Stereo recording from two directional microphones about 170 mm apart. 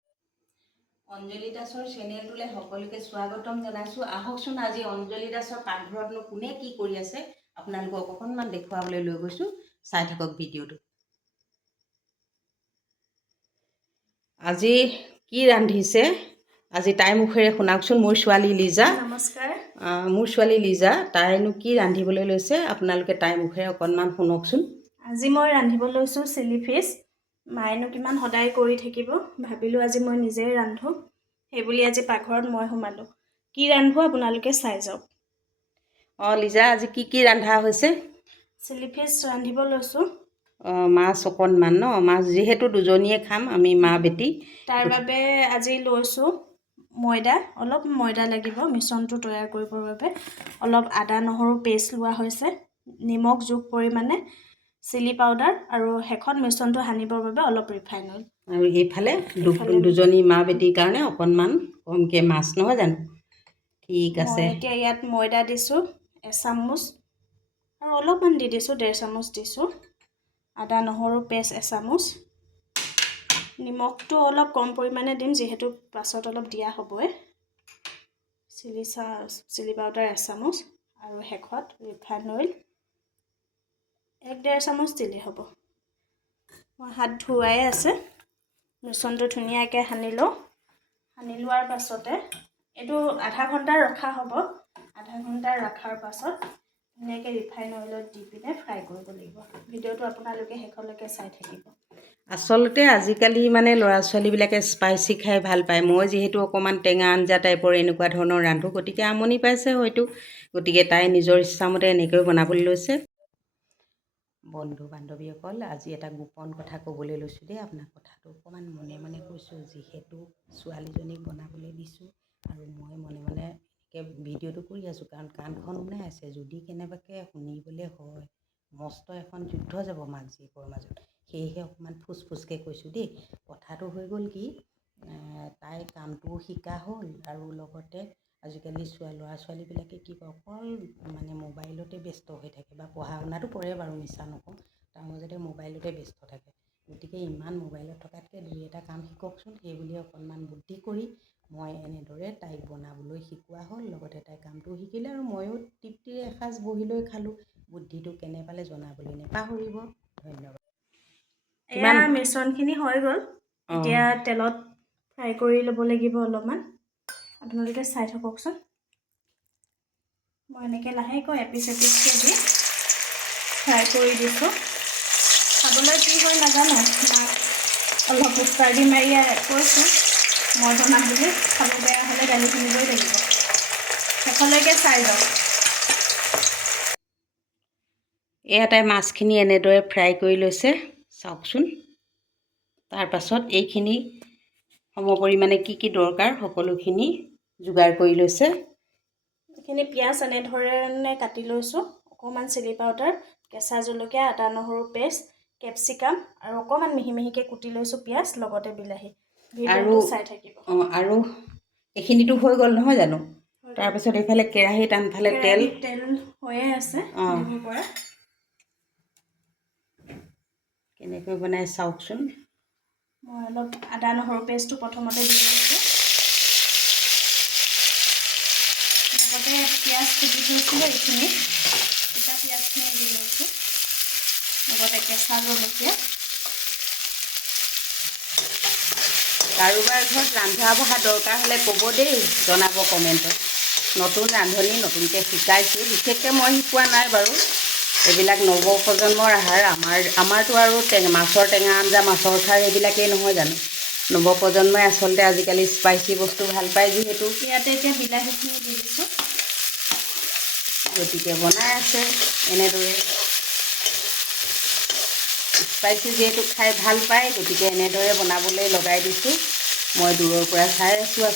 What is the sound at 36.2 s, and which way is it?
A woman's voice, 5° left (ahead or behind).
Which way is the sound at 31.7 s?
50° right (ahead or behind).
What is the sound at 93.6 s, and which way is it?
A woman's voice, centre (ahead or behind).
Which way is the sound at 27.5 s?
30° right (ahead or behind).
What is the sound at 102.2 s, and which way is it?
A woman's voice, 10° left (ahead or behind).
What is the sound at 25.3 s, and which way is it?
A woman's voice, 35° right (ahead or behind).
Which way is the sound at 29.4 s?
45° right (ahead or behind).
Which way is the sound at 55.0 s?
45° left (ahead or behind).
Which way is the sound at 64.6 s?
55° left (ahead or behind).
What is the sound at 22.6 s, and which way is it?
Speech, 5° right (ahead or behind).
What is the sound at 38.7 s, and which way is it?
A woman's voice, 50° left (ahead or behind).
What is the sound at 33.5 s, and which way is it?
A woman's voice, 5° right (ahead or behind).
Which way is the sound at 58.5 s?
10° left (ahead or behind).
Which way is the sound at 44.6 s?
60° left (ahead or behind).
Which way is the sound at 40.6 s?
5° left (ahead or behind).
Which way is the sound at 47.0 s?
50° left (ahead or behind).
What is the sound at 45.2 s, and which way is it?
Speech, 65° left (ahead or behind).